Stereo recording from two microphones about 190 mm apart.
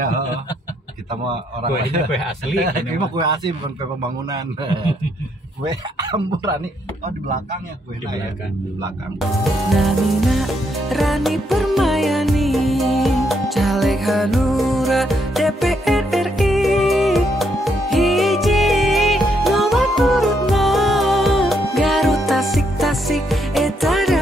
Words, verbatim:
Ya, kita mah orang kuenya kue asli. Ini mah kue asli bukan kue pembangunan. Kue Ambur Rani. Oh di belakang ya kue di belakang. Ya. Di belakang. Namina Rani Permayani caleg Hanura D P R R I hiji nomor urutna Garut Tasik Tasik eta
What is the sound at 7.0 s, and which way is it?
Speech, 35° right (ahead or behind).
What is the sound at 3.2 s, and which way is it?
A man's voice, 25° right (ahead or behind).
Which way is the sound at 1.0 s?
25° right (ahead or behind).